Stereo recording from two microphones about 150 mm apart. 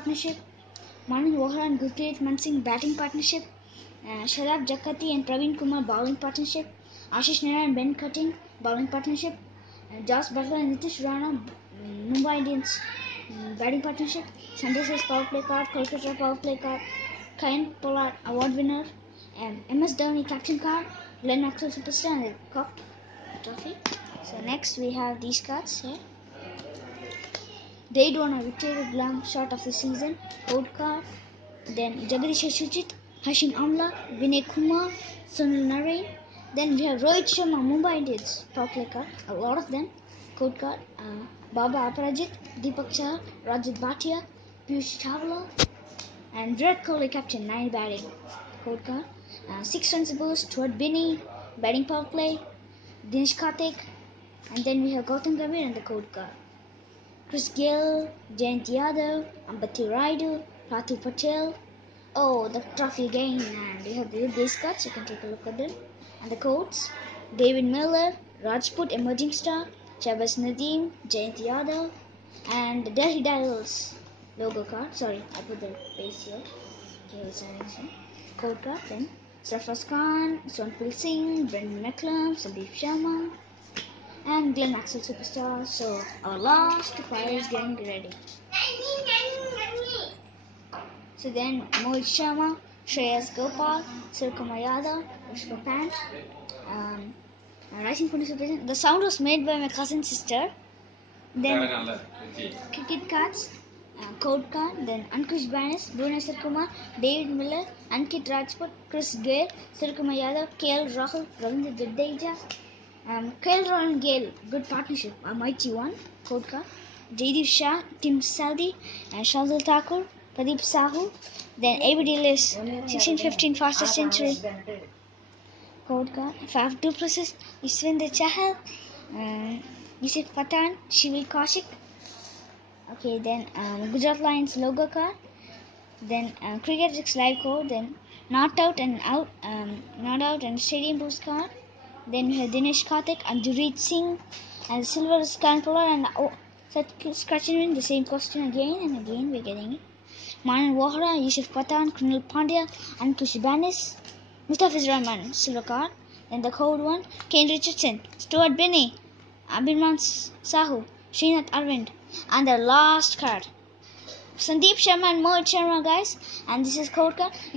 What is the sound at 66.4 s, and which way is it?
A child's voice, 60° left (ahead or behind).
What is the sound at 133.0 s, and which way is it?
A woman's voice, 70° left (ahead or behind).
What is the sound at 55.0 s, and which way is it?
Speech, 65° left (ahead or behind).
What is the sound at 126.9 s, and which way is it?
A woman's voice, 45° left (ahead or behind).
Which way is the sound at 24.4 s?
50° left (ahead or behind).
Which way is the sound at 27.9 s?
50° left (ahead or behind).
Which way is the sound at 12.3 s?
60° left (ahead or behind).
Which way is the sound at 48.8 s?
65° left (ahead or behind).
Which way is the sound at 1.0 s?
65° left (ahead or behind).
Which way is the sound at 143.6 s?
55° left (ahead or behind).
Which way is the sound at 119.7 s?
55° left (ahead or behind).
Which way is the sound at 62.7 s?
55° left (ahead or behind).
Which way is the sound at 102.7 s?
70° left (ahead or behind).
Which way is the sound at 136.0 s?
60° left (ahead or behind).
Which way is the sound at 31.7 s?
60° left (ahead or behind).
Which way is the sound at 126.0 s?
65° left (ahead or behind).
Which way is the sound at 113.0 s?
60° left (ahead or behind).